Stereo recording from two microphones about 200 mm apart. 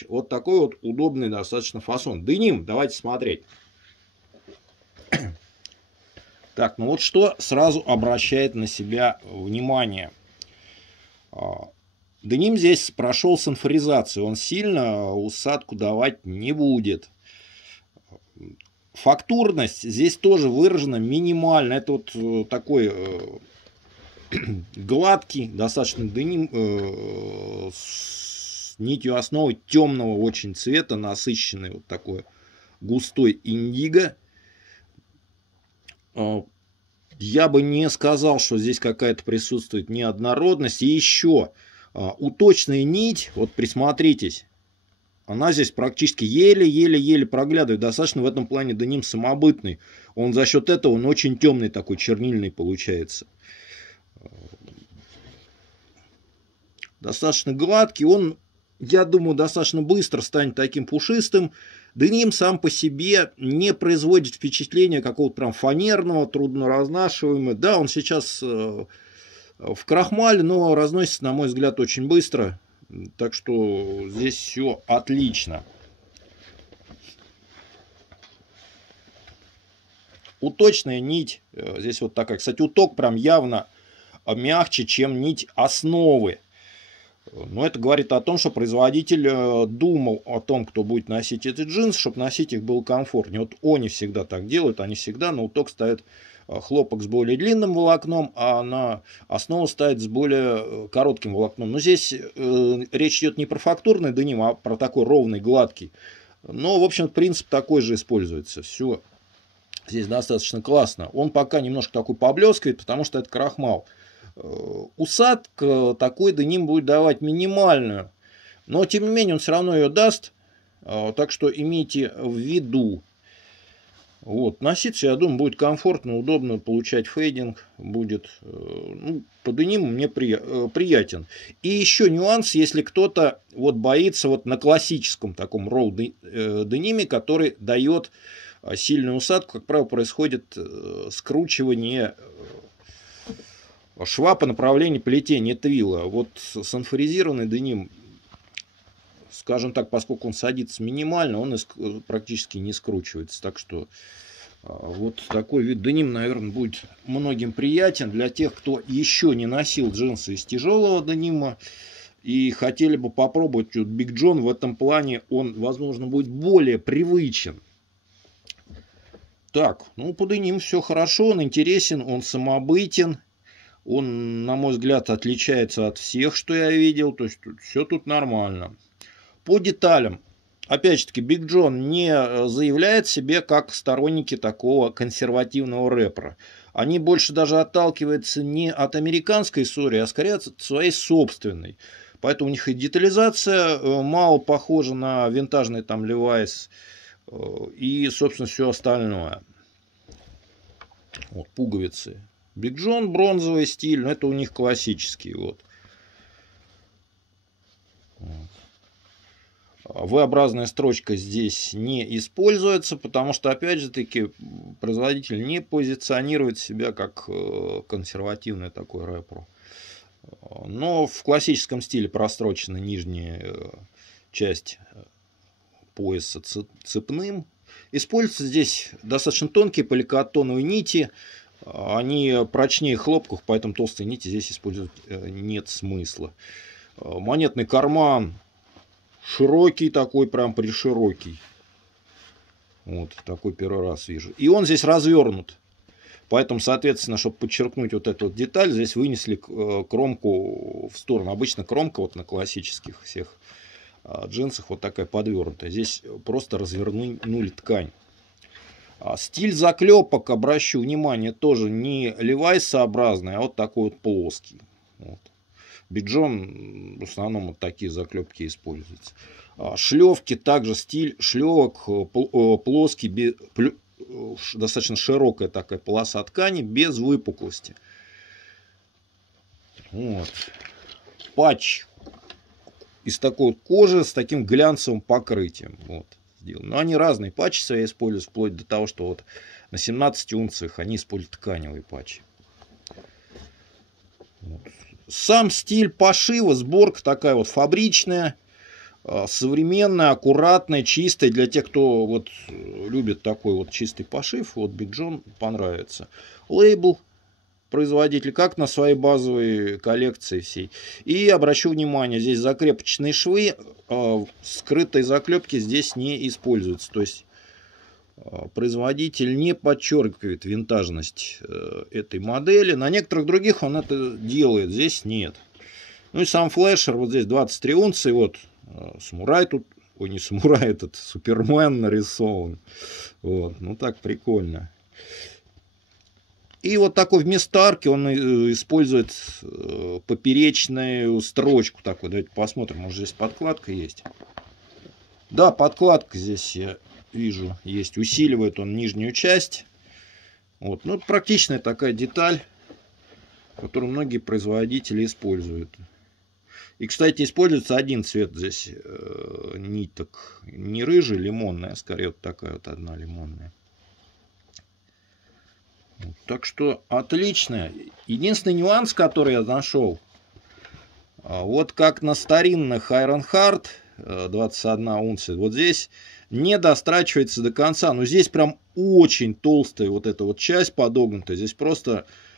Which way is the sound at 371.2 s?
45° right (ahead or behind).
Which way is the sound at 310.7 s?
40° right (ahead or behind).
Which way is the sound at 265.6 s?
45° right (ahead or behind).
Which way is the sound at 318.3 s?
40° right (ahead or behind).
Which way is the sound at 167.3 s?
45° right (ahead or behind).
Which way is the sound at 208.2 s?
35° right (ahead or behind).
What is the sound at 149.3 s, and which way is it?
Speech, 40° right (ahead or behind).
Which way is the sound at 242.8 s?
40° right (ahead or behind).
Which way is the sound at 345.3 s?
40° right (ahead or behind).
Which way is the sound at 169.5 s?
45° right (ahead or behind).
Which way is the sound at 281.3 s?
40° right (ahead or behind).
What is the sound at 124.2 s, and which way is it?
Speech, 40° right (ahead or behind).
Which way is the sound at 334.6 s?
35° right (ahead or behind).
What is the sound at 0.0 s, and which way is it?
Speech, 30° right (ahead or behind).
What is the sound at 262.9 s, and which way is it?
Speech, 45° right (ahead or behind).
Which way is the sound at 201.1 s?
40° right (ahead or behind).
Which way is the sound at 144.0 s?
40° right (ahead or behind).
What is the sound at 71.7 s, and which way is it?
Speech, 40° right (ahead or behind).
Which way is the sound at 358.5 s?
45° right (ahead or behind).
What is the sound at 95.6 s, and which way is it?
Speech, 40° right (ahead or behind).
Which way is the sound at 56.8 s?
40° right (ahead or behind).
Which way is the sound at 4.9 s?
45° right (ahead or behind).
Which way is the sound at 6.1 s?
50° right (ahead or behind).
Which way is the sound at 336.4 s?
40° right (ahead or behind).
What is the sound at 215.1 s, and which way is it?
Speech, 45° right (ahead or behind).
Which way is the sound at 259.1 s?
40° right (ahead or behind).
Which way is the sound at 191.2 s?
45° right (ahead or behind).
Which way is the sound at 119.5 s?
40° right (ahead or behind).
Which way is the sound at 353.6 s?
55° right (ahead or behind).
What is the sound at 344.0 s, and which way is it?
Speech, 20° right (ahead or behind).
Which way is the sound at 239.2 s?
45° right (ahead or behind).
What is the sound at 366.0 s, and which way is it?
Speech, 50° right (ahead or behind).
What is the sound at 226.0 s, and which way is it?
Speech, 40° right (ahead or behind).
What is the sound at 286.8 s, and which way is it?
Speech, 40° right (ahead or behind).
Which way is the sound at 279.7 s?
45° right (ahead or behind).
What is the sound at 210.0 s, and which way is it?
Speech, 40° right (ahead or behind).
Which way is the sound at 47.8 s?
40° right (ahead or behind).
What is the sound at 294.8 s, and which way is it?
Speech, 40° right (ahead or behind).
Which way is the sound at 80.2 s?
35° right (ahead or behind).